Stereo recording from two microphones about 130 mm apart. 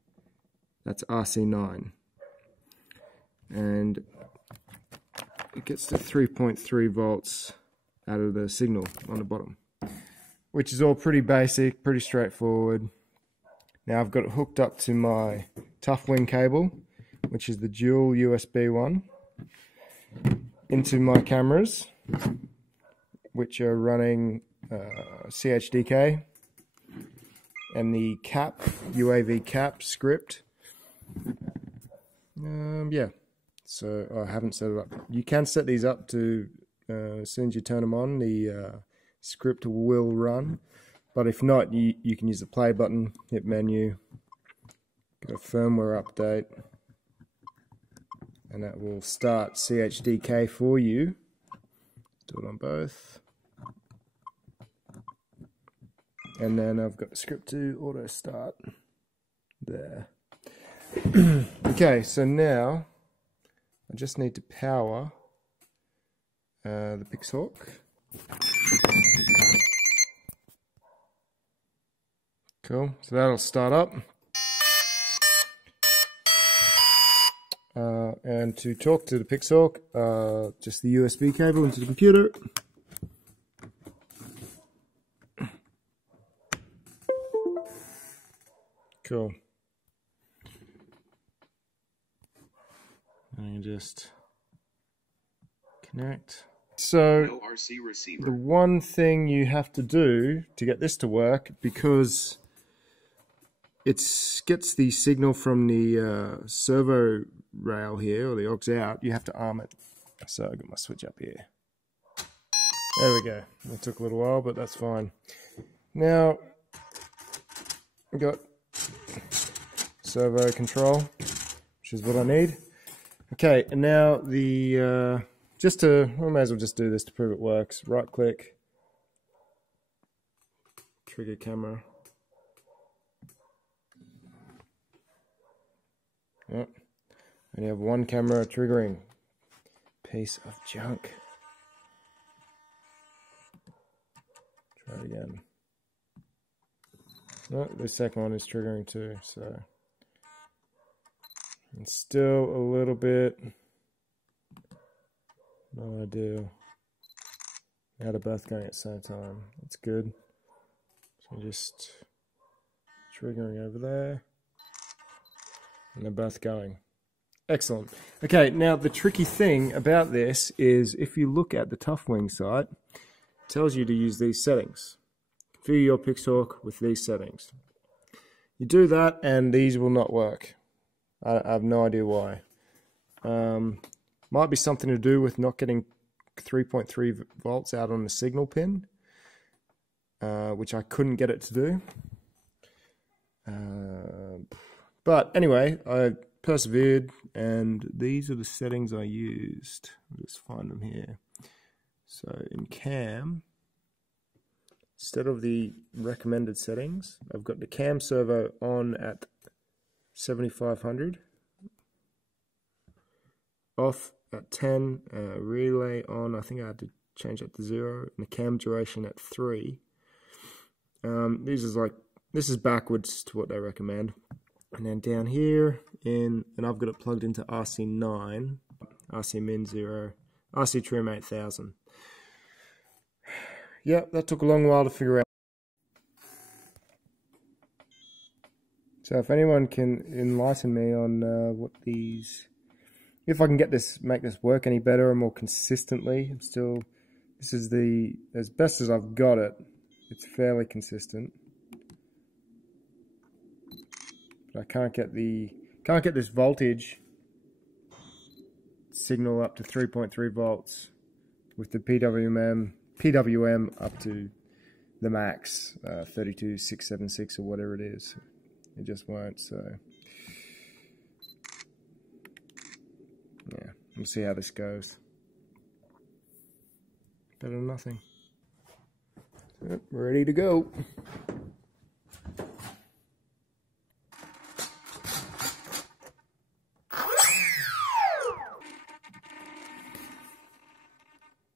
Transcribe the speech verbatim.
That's R C nine. And it gets to three point three volts out of the signal on the bottom, which is all pretty basic, pretty straightforward. Now I've got it hooked up to my Toughwing cable, which is the dual U S B one, into my cameras, which are running uh, C H D K, and the cap, U A V cap script. Um, yeah, so oh, I haven't set it up. You can set these up to, uh, as soon as you turn them on, the uh, script will run. But if not, you, you can use the play button, hit menu, get a firmware update, and that will start C H D K for you. Do it on both. And then I've got the script to auto start there. Okay, so now I just need to power uh, the Pixhawk. Cool, so that'll start up. Uh, and to talk to the Pixhawk, uh, just the U S B cable into the computer. Cool. And you just connect. So no R C receiver. The one thing you have to do to get this to work, because it gets the signal from the uh, servo rail here, or the aux out, you have to arm it. So I've got my switch up here. There we go. It took a little while, but that's fine. Now, I've got servo control, which is what I need. Okay, and now the, uh, just to, I may as well just do this to prove it works. Right click, trigger camera. Yep. And you have one camera triggering. Piece of junk. Try it again. Oh, the second one is triggering too, so. And still a little bit. No idea. Now they're both going at the same time. That's good. So just triggering over there. And they're both going. Excellent. Okay, now the tricky thing about this is if you look at the Toughwing site, it tells you to use these settings. Configure your Pixhawk with these settings. You do that and these will not work. I, I have no idea why. Um, might be something to do with not getting three point three volts out on the signal pin, uh, which I couldn't get it to do. Uh, But anyway, I persevered, and these are the settings I used. I'll just find them here. So in cam, instead of the recommended settings, I've got the cam servo on at seventy-five hundred, off at ten, uh, relay on, I think I had to change that to zero, and the cam duration at three. Um, these is like, this is backwards to what they recommend. And then down here, in, and I've got it plugged into R C nine, R C min zero, R C trim eight thousand. Yep, that took a long while to figure out. So if anyone can enlighten me on uh, what these, if I can get this, make this work any better or more consistently, I'm still, this is the, as best as I've got it, it's fairly consistent. But I can't get the can't get this voltage signal up to three point three volts with the P W M P W M up to the max uh, thirty-two six seventy-six or whatever it is. It just won't. So yeah, we'll see how this goes. Better than nothing. Yep, ready to go.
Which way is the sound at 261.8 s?
10° left (ahead or behind).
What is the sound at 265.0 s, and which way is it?
Speech, 15° left (ahead or behind).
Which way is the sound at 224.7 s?
5° left (ahead or behind).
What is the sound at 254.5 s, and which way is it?
Speech, 15° left (ahead or behind).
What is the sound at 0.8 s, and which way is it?
Speech, 5° left (ahead or behind).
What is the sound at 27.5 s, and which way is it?
Speech, 10° left (ahead or behind).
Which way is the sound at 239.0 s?
15° left (ahead or behind).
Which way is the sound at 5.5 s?
10° left (ahead or behind).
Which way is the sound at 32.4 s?
Centre (ahead or behind).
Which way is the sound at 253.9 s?
Centre (ahead or behind).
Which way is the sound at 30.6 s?
15° right (ahead or behind).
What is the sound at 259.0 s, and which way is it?
Speech, 10° left (ahead or behind).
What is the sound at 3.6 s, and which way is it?
Speech, centre (ahead or behind).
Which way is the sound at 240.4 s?
20° left (ahead or behind).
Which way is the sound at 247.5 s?
20° left (ahead or behind).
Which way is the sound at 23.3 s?
5° left (ahead or behind).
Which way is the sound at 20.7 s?
5° left (ahead or behind).